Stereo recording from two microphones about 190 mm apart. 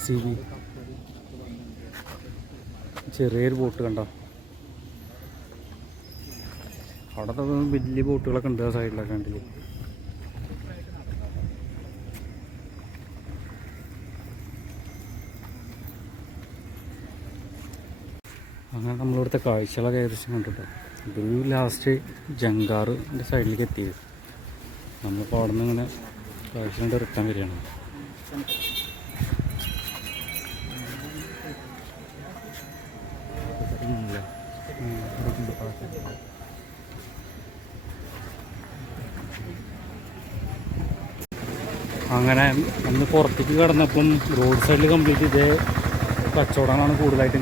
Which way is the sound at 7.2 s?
15° right (ahead or behind).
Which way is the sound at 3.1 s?
20° right (ahead or behind).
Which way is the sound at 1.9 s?
15° right (ahead or behind).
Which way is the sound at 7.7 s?
5° left (ahead or behind).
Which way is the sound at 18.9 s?
25° left (ahead or behind).